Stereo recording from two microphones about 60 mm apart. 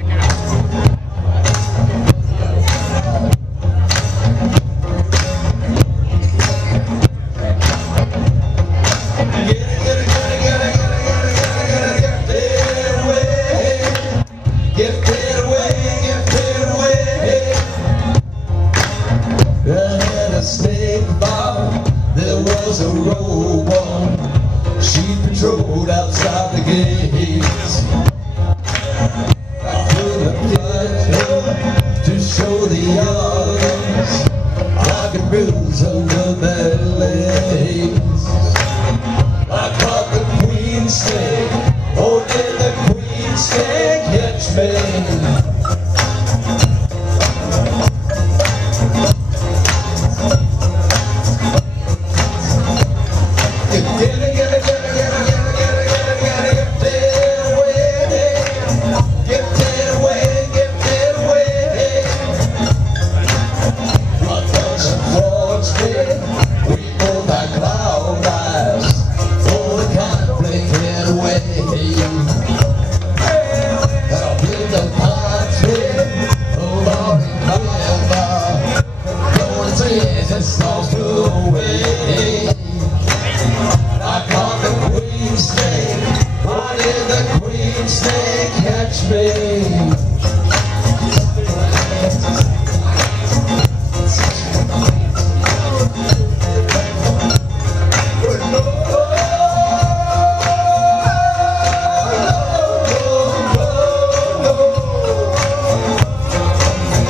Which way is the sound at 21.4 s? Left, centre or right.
Centre.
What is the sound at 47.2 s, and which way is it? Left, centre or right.
Music, centre.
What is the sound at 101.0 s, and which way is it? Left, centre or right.
Music, centre.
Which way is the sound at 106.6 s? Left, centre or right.
Centre.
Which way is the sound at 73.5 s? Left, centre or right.
Centre.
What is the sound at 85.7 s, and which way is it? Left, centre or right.
Music, centre.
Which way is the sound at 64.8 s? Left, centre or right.
Centre.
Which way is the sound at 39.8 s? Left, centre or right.
Centre.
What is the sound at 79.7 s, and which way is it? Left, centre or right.
Music, centre.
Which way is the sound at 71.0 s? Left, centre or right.
Centre.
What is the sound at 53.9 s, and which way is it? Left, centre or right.
Music, centre.